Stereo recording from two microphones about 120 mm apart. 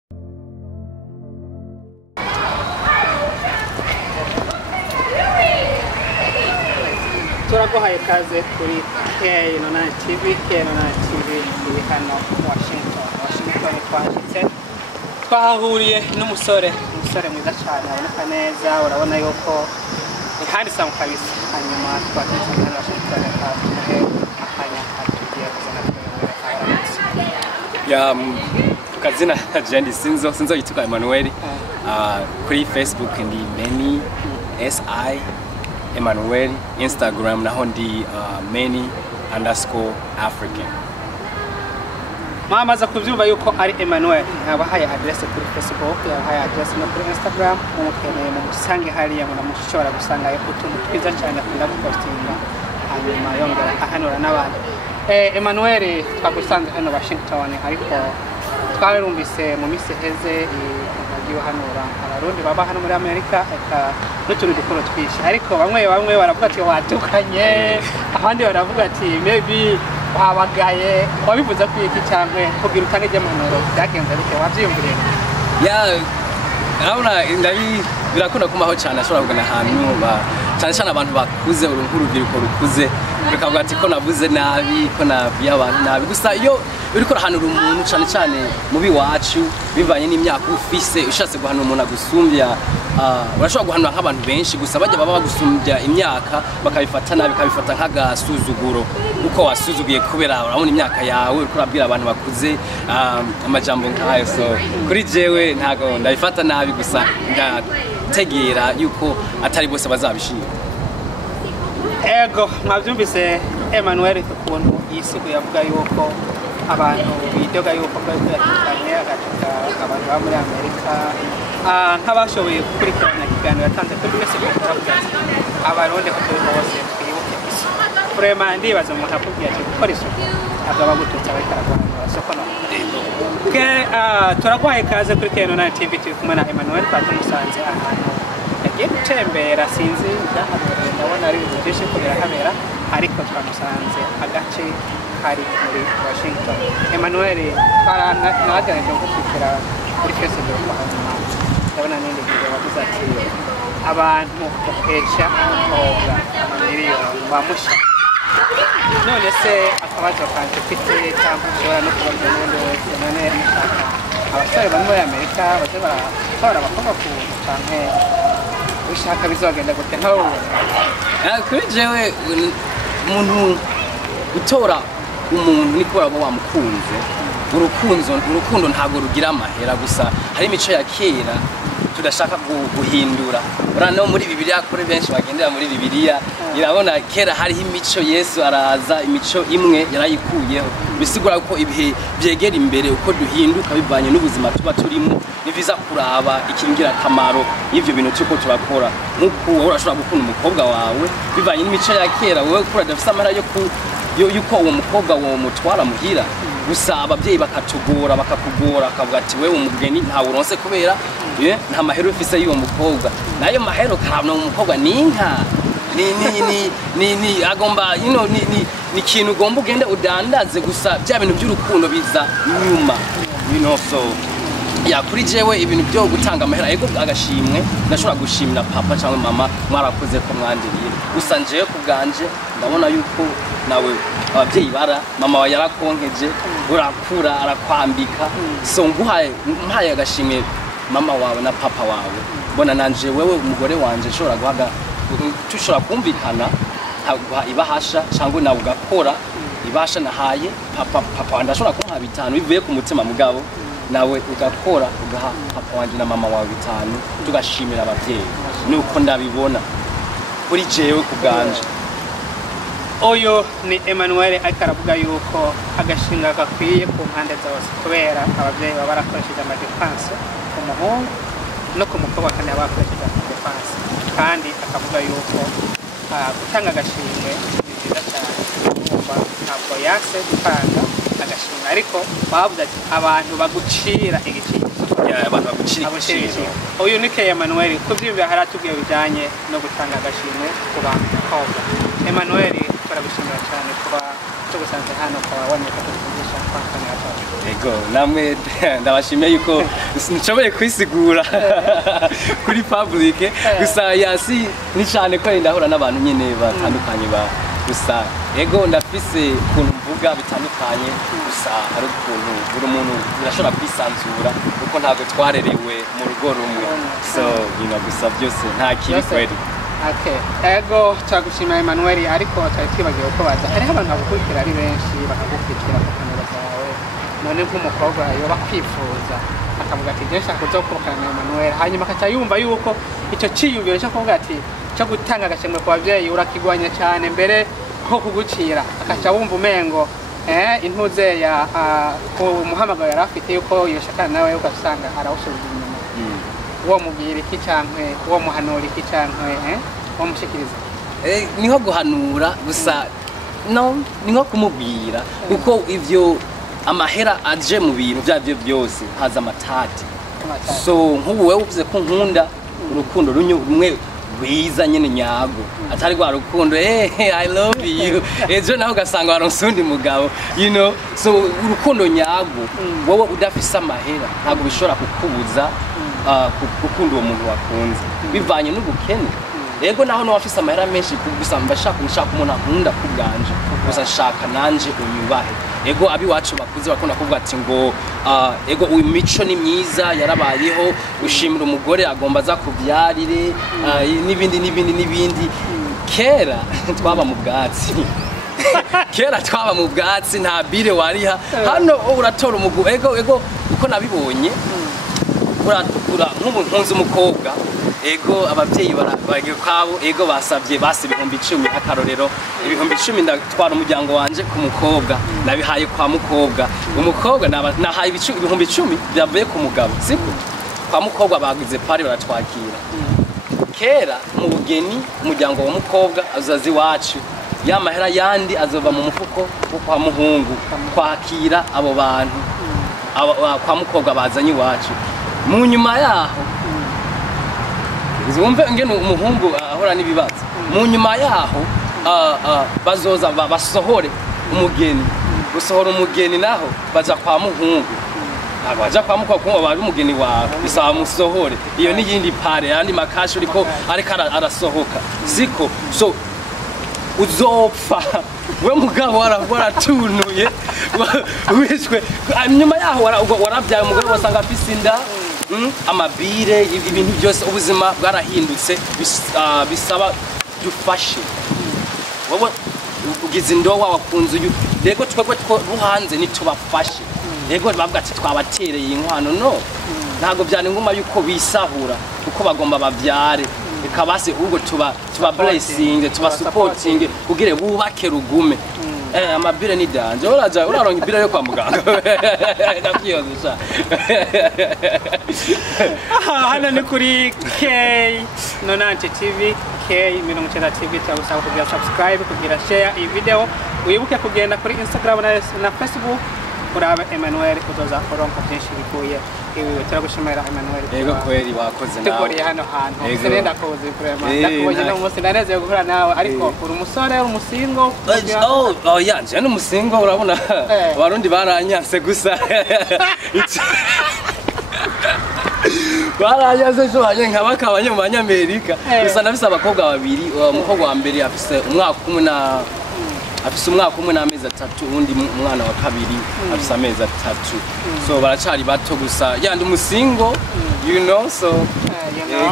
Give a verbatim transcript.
turaguhaye kaze kuri K N nine T V. K N nine T V iri hano Washington. Washington twashitse twahuriye n'umusore umusore mwiza cyane aboneka neza, urabona yuko ihandi samu kabisa. Hanyuma twatse muri Washington hafi akanya atugiye kuzana ya kazina Jendi Sinzo Sinzo yituka Emmanuel. Ah kuri Facebook ndi Many S I Emmanuel, Instagram naho ndi uh, Many underscore African. Mama za kuvyumva yuko ari Emmanuel, yabahaye address kuri Facebook, yabahaye address no kuri Instagram, mumukeneye mu musange hariya mu namushobora gusanga utuntu twiza cyane akunda gupostinga, hanyuma yongera ahanura n'abantu. Eh Emmanuel twagusanze hano Washington, ariko twarumvise mu misi heze hanura abarundi baba hano muri Amerika eka n'utuntu dukoro twishi, ariko bamwe bamwe baravuga ati watukanye, abandi baravuga ati maybe wabagaye. Wabivuze ko iki cyangwe kugira utange y'amanuro byagenze bike wavyiyumvire? Ya naona ndabi birakunda kumaho cyane, ashobora kugana ahantu ba cyane cyane abantu bakuze urunkurubiriko rukuze bikavuga ati ko navuze nabi ko nabi abantu nabi. Gusa iyo uriko rahanura umuntu cyane cyane mubi wacu bivanye n'imyaka ufise, ushatse guhanura umuntu agusumbya, uh, urashobora guhanura nk'abantu benshi, gusa bajya baba bagusumbya imyaka bakabifata nabi, kabifata nk'agasuzuguro uko wasuzugiye kubera urabona imyaka yawe uriko urabwira abantu bakuze um, amajambo nkayo. So kuri jewe ntago ndabifata nabi, gusa ndategera yuko atari bose bazabishima. Ego mwavyumvise Emmanuel ukuntu yisigo yavuga yuko abantu bidoga yuko batukanye agatuka abantu ba muri Amerika. Ah nk'abashoboye gukurikirana ikiganiro yatanze kuri Facebook avuga ati abarundi ko turi bose twibuke isi. Vraiment ndibaza umuntu akubwiye ati gukora isuku agaba gututsa abakaragwana soko no. Ke ah turagwaye kaze kuri K N nine T V kumwe na Emmanuel twatumusanze ahantu yagiye gutembera, sinzi ndahabona ndabona ari byinshi ko birahabera, ariko twamusanze agace hari muri Washington. Emmanuel parana naganije gukikira kuri Facebook hanyuma ndabona nende gihe wavuze ati abantu bakesha amoga miliyoni bamusha. None se akabazo kanje mfite cyangwa ushobora no kubaza n'undi wese none mushaka abasore bamwe muri Amerika baje barakora bakoma ku cyane ushaka bizogenda gute ntawo? Kuri jewe umuntu utora umuntu niko abo wamukunze, urukunzo urukundo ntago rugira amahera, gusa hari imico ya kera tudashaka guhindura. Urano muri Bibiliya kuri benshi bagendera muri Bibiliya irabona kera hari imico Yesu araza imico imwe yarayikuyeho, bisigura ko ibihe byegera imbere uko duhinduka bivanye n'ubuzima tuba turimo, niviza kuraba ikingira kamaro y'ivyo bintu cyuko turakora. Nkuko urashobora gukunda umukobwa wawe bivanye n'imico ya kera, wowe kura dafise amara yo ku yuko uwo mukobwa wo mutwara muhira, gusa ababyeyi bakatugora bakakugora akavuga ati wewe umugeni nta uronse kubera ye nta mahero ufise y'uwo mukobwa, nayo mahero karabona umukobwa ninka ni ni ni ni ni agomba you know ni ni ni kintu ugomba ugende udandaze, gusa bya bintu by'urukundo biza nyuma you know. So ya kuri jewe ibintu byo gutanga amahera yego agashimwe ndashobora gushimira papa cyangwa mama mwarakoze ko mwandiriye, gusa njewe kuganje ndabona yuko nawe ababyeyi bara mama wa yarakonkeje urakura arakwambika, so nguhaye mpaye agashimwe mama wawe na papa wawe, mbona nanje wewe umugore wanje nshobora guhaga tushobora kumvikana guha ibahasha cyangwa nawe ugakora ibasha nahaye papa papa ndashobora kumuha bitanu bivuye ku mutima mugabo nawe ugakora ugaha papa wanje na mama wawe bitanu tugashimira ababyeyi. Nuko ndabibona kuri jewe kuganje. Oyo ni Emmanuel akaravuga yuko agashinga gakwiye ku mpande zose kubera ababyeyi baba barakoresheje ama defense umuhungu no kumukobwa kandi aba perezida wa defense kandi akavuga yuko gutanga agashimwe ni byiza cyane kumva ntabwo yase gutanga agashimwe ariko bavuze ati abantu bagucira igiciro abantu bagucira igiciro uyu ni K Emmanuel kubyimba haratubwiye bijanye no gutanga agashimwe ku bantu bakobwa Emmanuel turagushimira cyane kuba tugusanze hano kwa wanyeka kutugisha kwa kamera cyane yego namwe ndabashimiye yuko nshoboye kwisigura kuri public gusa yasi ni cyane ko ndahura n'abantu nyine batandukanye ba gusa yego ndafise kuntu mvuga bitandukanye gusa ari ukuntu buri muntu birashobora kwisanzura kuko ntabwo twarerewe mu rugo rumwe so you know gusa byose nta kibi kweli. Okay, ego twagushimira Emmanuel ariko twakibagiye uko baza hari abantu bagukurikira ari benshi bakagukurikira ku kamera zawe none nk'umukobwa yoba kwifuza akavuga ati jesha kuzokurukana Emmanuel hanyuma akaca yumva yuko icyo ciyumviro cyo kuvuga ati cyo gutanga agashimwe ku bavyeyi urakigwanya cyane mbere ko kugucira akaca wumva umengo eh intuze ya ku muhamagaro yarafite yuko yoshakana nawe ugasanga arawusubiza inyuma uwo mubwira iki cyangwe uwo muhanura iki cyangwe eh uwo mushikiriza eh niho guhanura gusa no niho kumubwira kuko ivyo amahera aje mu bintu byavyo byose haza amatati so nk'ubu wewe uvuze ko nkunda urukundo rumwe rwiza nyene nyago atari gwa rukundo eh I love you ejo naho gasanga baronsundi mugabo you know so urukundo nyago wowe udafisa amahera ntago bishobora kukubuza gukunda uwo muntu wakunze bivanye n'ubukene yego naho no wafise amahera menshi kugusamba shaka ushaka umuntu akunda kubganje gusa shaka nanje unyubahe yego abi wacu bakuze bakunda kuvuga ati ngo yego uyu mico ni myiza yarabayeho ushimira umugore agomba za kubyarire n'ibindi n'ibindi n'ibindi kera twaba mu bwatsi kera twaba mu bwatsi nta bire wariha hano uratora umugu ego ego uko nabibonye urakura nk'umuntu umukobwa ego abavyeyi baragiye kwabo ego basavye basi ibihumbi icumi akarorero ibihumbi icumi ndatwara umuryango wanje ku mukobwa nabihaye kwa mukobwa umukobwa nahaye ibihumbi icumi byavuye ku mugabo siko kwa mukobwa bagize pari baratwakira kera mu bugeni umuryango wa mukobwa azazi wacu ya mahera yandi azova mu mufuko kwa muhungu kwakira abo bantu kwa mukobwa bazanye iwacu mu nyuma yaho zumve ngene umuhungu ahora nibibaza mu nyuma yaho bazoza basohore umugeni gusohora umugeni naho baja kwa muhungu abaja kwa mukobwa bari umugeni wawe bisaba musohore iyo ni yindi pare yandi makashi uriko ariko arasohoka siko so uzopfa we mugabo waratunuye wishwe nyuma yaho warabyaye umugore wasanga afise inda amabire ibintu byose ubuzima bwarahindutse bisaba dufashe wowe ugize indowa wakunze uyu rego twebwe ruhanze nitubafashe rego bavuga ati twabatereye inkwano no ntago byane nguma yuko bisahura uko bagomba bavyare ikabase ahubwo tuba tuba blessing tuba supporting kugire bubake rugume eh amabire ni danje uraja uraronka ibire yo kwa muganga ndakiyozesha hano ni kuri K nonante T V K mirongo icyenda T V cyangwa kugira subscribe kugira share iyi video wibuke kugenda kuri Instagram na Facebook kuraba Emmanuel kuzoza koronka byinshi bikuye iwe turagushimira Emmanuel yego kweli wakoze nawe tukoriye hano hantu serenda koze vraiment ndakubonye no musi naneze gukora nawe ariko uri umusore uri umusingo oh oh yanje no umusingo urabona barundi baranyanse gusa barayaze jo hanye nkabakabanye mu banyamerika gusa nabise abakobwa babiri umukobwa wa mbere afise umwaka umwe na afise umwaka umwe n'amezi atatu undi umwana wa kabiri afise amezi atatu so baracari bato gusa yandi umusingo you know so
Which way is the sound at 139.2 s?
15° right (ahead or behind).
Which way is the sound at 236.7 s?
Centre (ahead or behind).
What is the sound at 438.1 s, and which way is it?
Speech, 5° right (ahead or behind).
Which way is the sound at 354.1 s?
Centre (ahead or behind).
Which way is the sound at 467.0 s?
Centre (ahead or behind).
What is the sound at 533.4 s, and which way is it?
Speech, centre (ahead or behind).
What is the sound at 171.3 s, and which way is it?
Speech, centre (ahead or behind).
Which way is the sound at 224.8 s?
Centre (ahead or behind).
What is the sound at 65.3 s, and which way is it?
Speech, 10° right (ahead or behind).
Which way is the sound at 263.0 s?
10° right (ahead or behind).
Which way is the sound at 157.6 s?
40° right (ahead or behind).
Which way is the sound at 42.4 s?
5° right (ahead or behind).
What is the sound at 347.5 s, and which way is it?
Speech, 10° right (ahead or behind).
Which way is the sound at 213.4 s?
5° right (ahead or behind).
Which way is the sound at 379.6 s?
5° right (ahead or behind).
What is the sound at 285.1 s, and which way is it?
Speech, 5° right (ahead or behind).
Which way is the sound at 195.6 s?
Centre (ahead or behind).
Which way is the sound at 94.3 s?
Centre (ahead or behind).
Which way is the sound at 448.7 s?
5° right (ahead or behind).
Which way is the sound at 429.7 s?
Centre (ahead or behind).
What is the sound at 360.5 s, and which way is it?
Speech, centre (ahead or behind).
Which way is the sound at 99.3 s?
Centre (ahead or behind).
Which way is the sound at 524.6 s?
Centre (ahead or behind).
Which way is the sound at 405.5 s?
5° right (ahead or behind).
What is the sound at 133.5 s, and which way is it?
Speech, 10° right (ahead or behind).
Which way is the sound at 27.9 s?
Centre (ahead or behind).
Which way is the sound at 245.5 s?
Centre (ahead or behind).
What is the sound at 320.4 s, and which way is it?
Speech, 10° right (ahead or behind).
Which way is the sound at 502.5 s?
15° right (ahead or behind).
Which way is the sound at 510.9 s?
5° right (ahead or behind).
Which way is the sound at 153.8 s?
15° right (ahead or behind).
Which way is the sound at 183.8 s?
Centre (ahead or behind).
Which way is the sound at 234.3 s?
Centre (ahead or behind).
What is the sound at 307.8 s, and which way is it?
Speech, centre (ahead or behind).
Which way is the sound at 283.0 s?
15° right (ahead or behind).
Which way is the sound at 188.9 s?
Centre (ahead or behind).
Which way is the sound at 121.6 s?
10° right (ahead or behind).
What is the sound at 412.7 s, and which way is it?
Speech, centre (ahead or behind).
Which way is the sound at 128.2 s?
10° right (ahead or behind).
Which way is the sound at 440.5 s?
5° right (ahead or behind).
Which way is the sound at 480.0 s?
5° right (ahead or behind).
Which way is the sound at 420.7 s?
Centre (ahead or behind).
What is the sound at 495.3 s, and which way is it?
Speech, 10° right (ahead or behind).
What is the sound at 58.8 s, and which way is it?
Speech, 10° right (ahead or behind).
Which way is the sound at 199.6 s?
Centre (ahead or behind).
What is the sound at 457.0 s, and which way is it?
Speech, centre (ahead or behind).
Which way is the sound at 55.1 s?
10° right (ahead or behind).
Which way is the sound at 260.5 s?
Centre (ahead or behind).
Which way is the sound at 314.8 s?
Centre (ahead or behind).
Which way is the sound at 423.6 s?
5° right (ahead or behind).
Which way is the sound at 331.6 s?
10° right (ahead or behind).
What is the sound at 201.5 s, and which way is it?
Speech, centre (ahead or behind).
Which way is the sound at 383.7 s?
Centre (ahead or behind).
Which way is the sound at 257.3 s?
Centre (ahead or behind).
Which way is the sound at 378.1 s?
5° right (ahead or behind).